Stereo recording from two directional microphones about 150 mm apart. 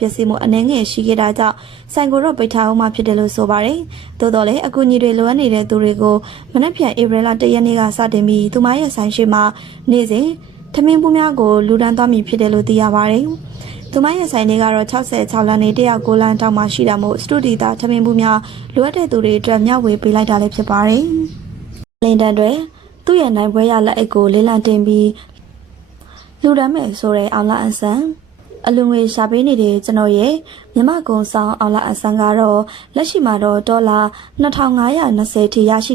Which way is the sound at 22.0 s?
35° right (ahead or behind).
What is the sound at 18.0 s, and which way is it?
A woman's voice, 40° right (ahead or behind).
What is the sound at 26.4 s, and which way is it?
A woman's voice, 30° right (ahead or behind).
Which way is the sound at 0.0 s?
35° right (ahead or behind).